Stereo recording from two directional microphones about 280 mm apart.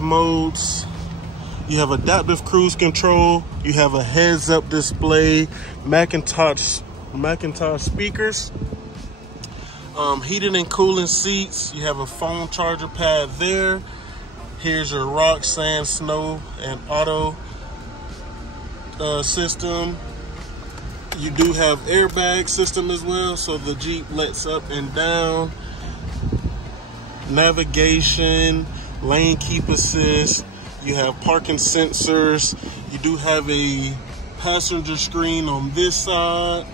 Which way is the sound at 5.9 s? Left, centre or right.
Centre.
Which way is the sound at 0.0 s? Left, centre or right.
Centre.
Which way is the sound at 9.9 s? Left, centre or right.
Centre.